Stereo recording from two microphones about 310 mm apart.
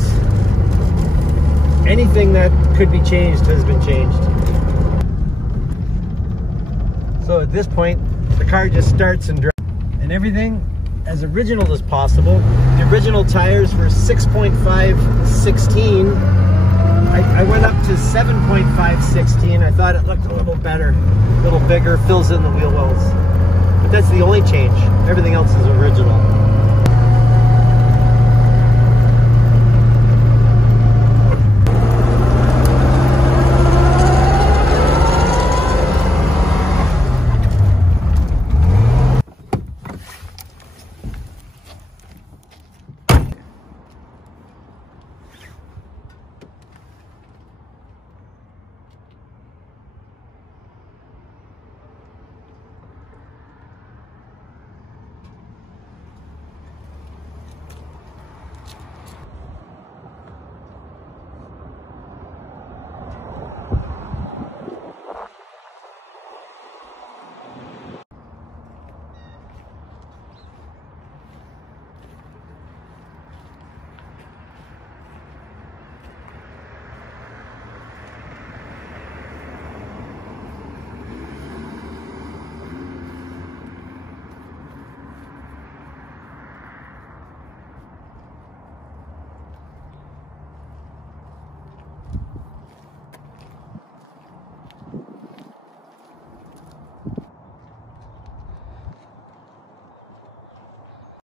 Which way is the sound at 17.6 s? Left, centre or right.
Centre.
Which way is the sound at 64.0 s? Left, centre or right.
Right.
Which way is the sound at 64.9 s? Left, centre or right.
Centre.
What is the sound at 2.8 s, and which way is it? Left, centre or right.
Speech, centre.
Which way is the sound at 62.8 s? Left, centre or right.
Centre.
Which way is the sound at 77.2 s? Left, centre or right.
Centre.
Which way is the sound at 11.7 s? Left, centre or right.
Centre.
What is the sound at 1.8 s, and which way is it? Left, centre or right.
Speech, right.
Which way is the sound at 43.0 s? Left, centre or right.
Centre.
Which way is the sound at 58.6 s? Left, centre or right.
Centre.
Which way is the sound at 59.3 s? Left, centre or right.
Right.